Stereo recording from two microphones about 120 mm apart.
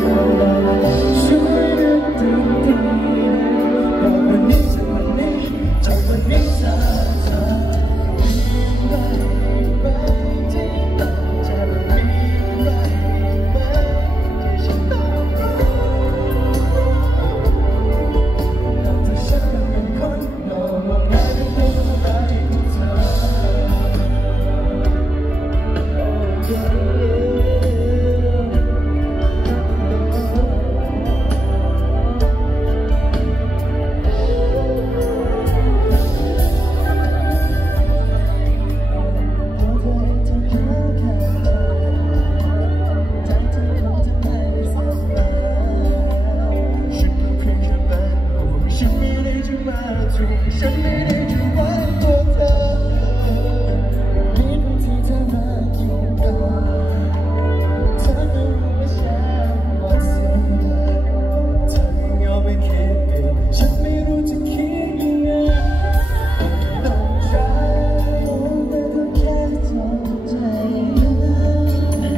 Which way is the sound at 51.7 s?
30° left (ahead or behind).